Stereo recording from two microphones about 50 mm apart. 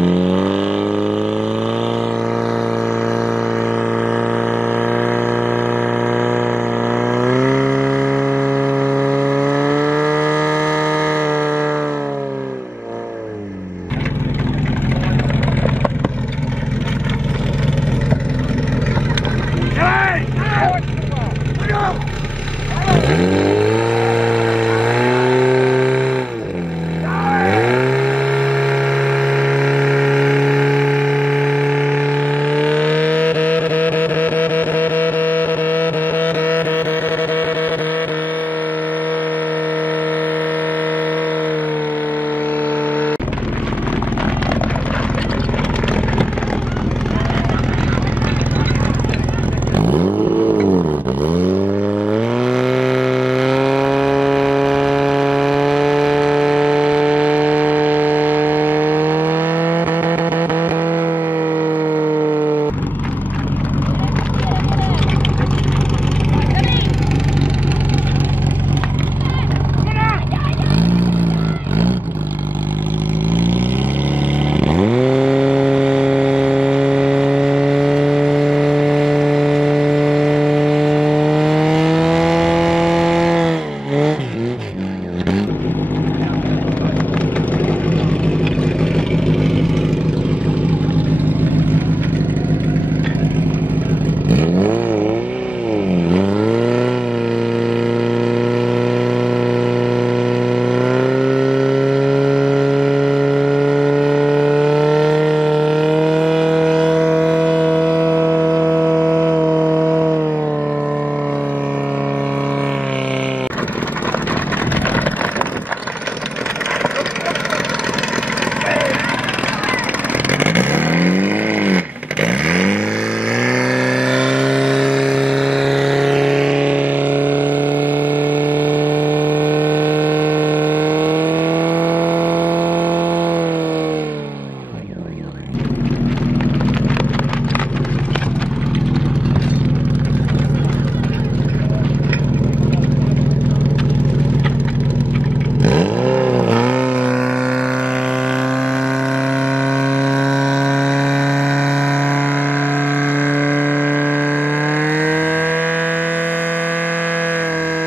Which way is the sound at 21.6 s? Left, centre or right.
Centre.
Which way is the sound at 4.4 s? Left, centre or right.
Right.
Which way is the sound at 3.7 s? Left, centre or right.
Right.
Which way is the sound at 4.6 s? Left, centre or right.
Left.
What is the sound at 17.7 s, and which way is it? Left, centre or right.
Vehicle, centre.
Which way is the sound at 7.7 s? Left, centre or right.
Centre.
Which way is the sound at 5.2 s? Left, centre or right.
Right.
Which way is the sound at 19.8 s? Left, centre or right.
Centre.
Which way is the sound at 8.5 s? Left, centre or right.
Right.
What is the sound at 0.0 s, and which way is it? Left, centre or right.
Vehicle, right.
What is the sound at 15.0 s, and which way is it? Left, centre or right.
Vehicle, left.